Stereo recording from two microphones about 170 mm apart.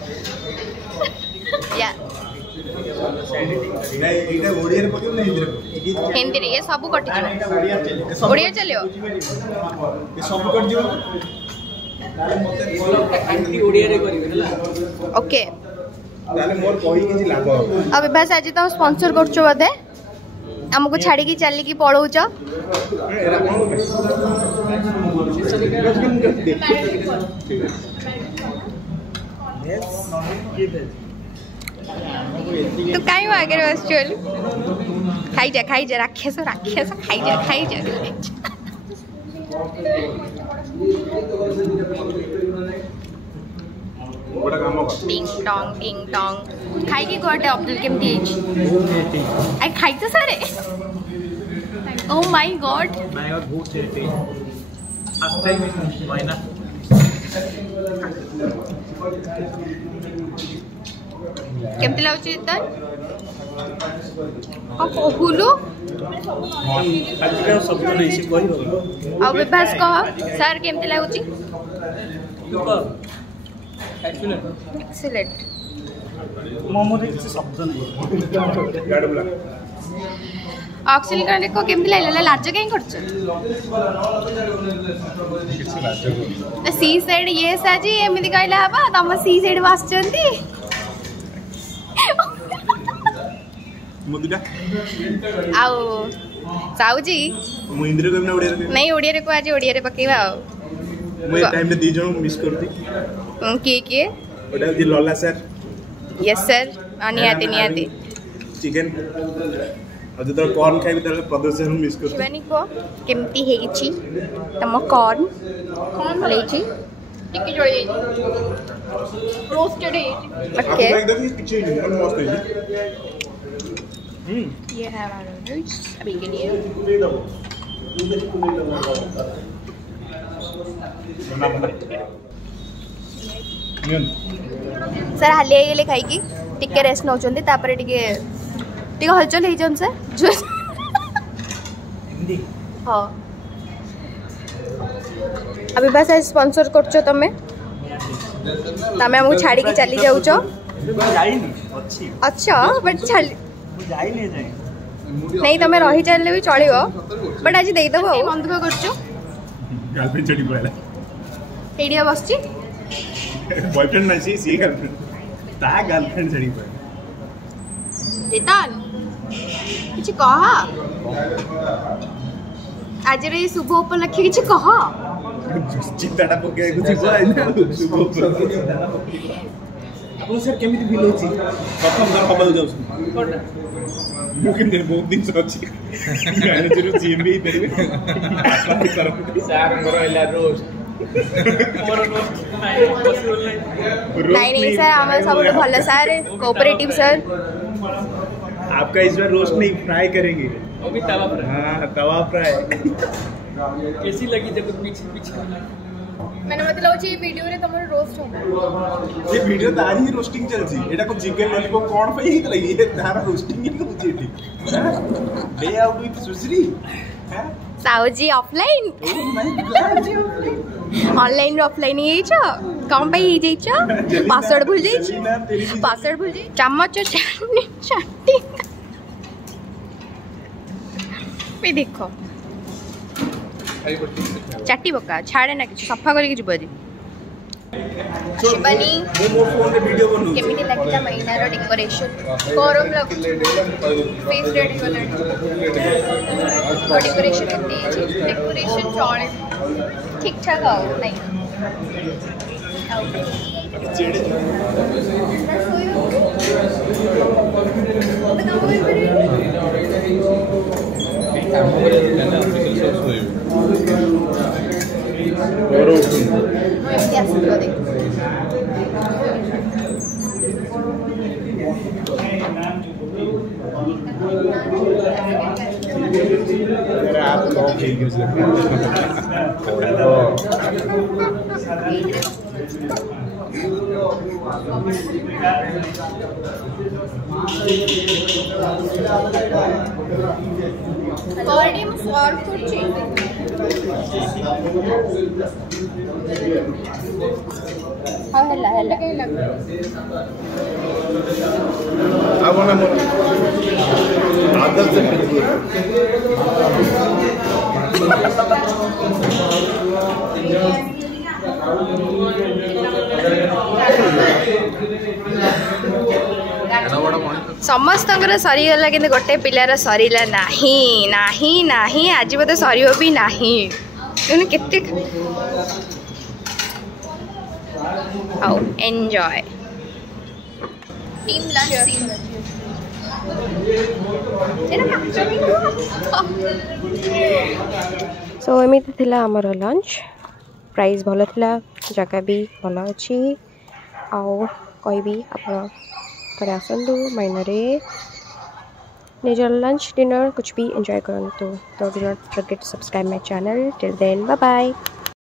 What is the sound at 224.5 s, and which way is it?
A woman's voice, 20° right (ahead or behind).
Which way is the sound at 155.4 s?
10° left (ahead or behind).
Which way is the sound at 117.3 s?
5° right (ahead or behind).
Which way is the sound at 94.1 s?
25° right (ahead or behind).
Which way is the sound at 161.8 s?
10° right (ahead or behind).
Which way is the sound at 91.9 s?
10° left (ahead or behind).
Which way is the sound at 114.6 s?
15° right (ahead or behind).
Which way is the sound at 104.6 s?
10° left (ahead or behind).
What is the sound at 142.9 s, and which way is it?
Speech, 5° right (ahead or behind).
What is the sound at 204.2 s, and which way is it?
A man's voice, 60° left (ahead or behind).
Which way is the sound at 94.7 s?
Centre (ahead or behind).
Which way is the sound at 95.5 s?
5° right (ahead or behind).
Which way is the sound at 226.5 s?
5° left (ahead or behind).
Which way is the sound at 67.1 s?
75° left (ahead or behind).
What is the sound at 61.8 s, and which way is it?
A woman's voice, 10° left (ahead or behind).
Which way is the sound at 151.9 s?
15° left (ahead or behind).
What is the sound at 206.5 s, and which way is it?
A man's voice, 65° right (ahead or behind).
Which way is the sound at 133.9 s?
15° right (ahead or behind).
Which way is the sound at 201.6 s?
60° right (ahead or behind).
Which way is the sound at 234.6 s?
5° left (ahead or behind).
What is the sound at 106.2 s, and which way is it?
A woman's voice, centre (ahead or behind).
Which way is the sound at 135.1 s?
Centre (ahead or behind).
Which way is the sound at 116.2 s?
20° right (ahead or behind).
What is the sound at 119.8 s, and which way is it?
A woman's voice, 5° right (ahead or behind).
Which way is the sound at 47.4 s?
5° left (ahead or behind).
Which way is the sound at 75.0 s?
10° left (ahead or behind).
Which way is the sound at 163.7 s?
50° right (ahead or behind).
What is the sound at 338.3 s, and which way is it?
Speech, 5° left (ahead or behind).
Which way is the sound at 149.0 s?
10° left (ahead or behind).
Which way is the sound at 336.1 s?
5° left (ahead or behind).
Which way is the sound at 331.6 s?
10° right (ahead or behind).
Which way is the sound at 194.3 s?
15° left (ahead or behind).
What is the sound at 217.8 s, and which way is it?
A woman's voice, 5° right (ahead or behind).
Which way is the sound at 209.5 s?
5° left (ahead or behind).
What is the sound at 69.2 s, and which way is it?
A woman's voice, 10° left (ahead or behind).